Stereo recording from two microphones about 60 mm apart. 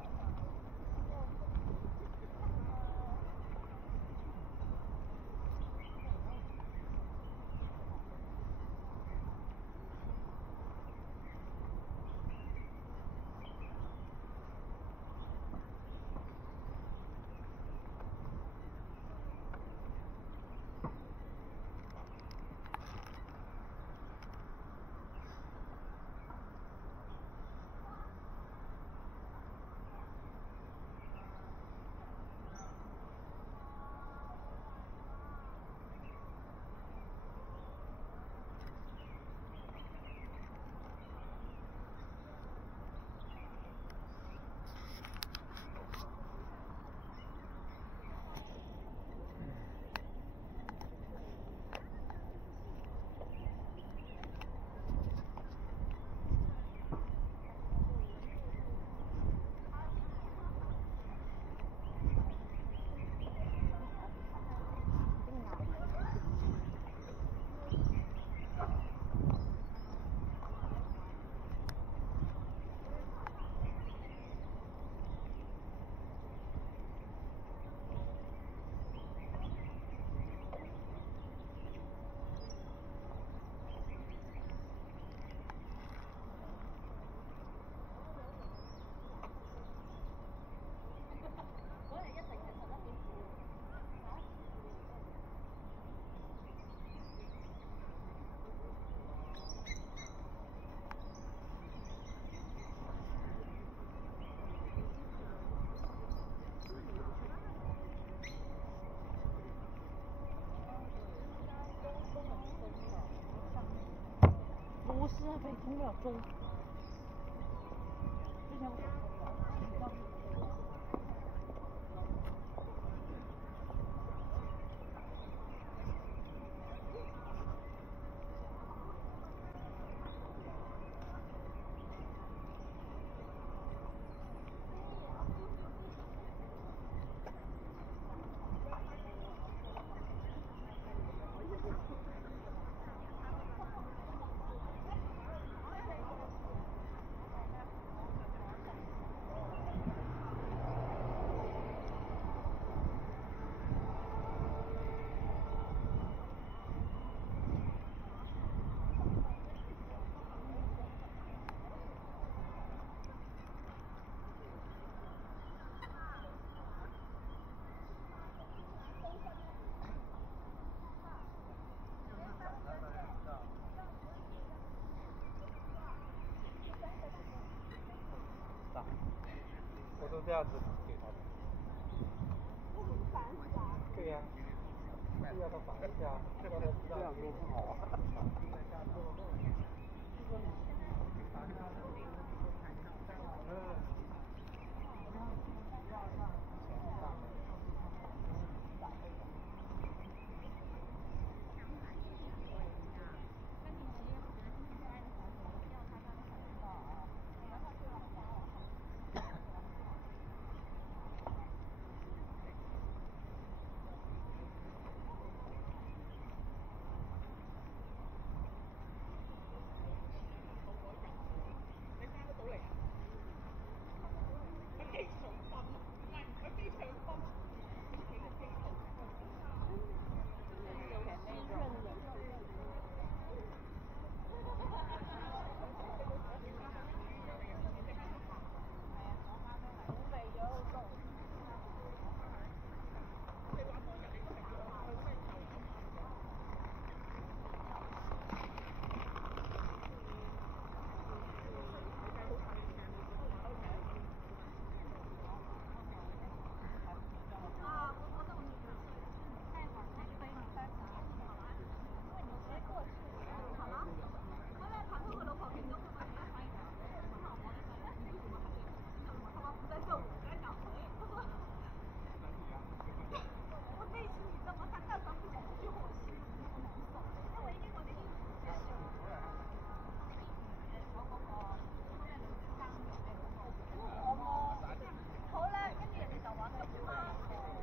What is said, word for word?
北京没有中。之前我我都这样子给他的。我很烦是吧？对呀、啊，是要他防一下，要他知道这样做不好啊。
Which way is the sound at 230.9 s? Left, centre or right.
Right.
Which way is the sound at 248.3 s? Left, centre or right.
Left.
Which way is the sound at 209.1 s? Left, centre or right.
Right.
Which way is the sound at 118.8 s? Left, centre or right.
Centre.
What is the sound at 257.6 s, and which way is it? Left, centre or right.
Vehicle, centre.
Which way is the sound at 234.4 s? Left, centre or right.
Right.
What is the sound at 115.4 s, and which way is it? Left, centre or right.
Speech, centre.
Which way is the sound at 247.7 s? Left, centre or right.
Right.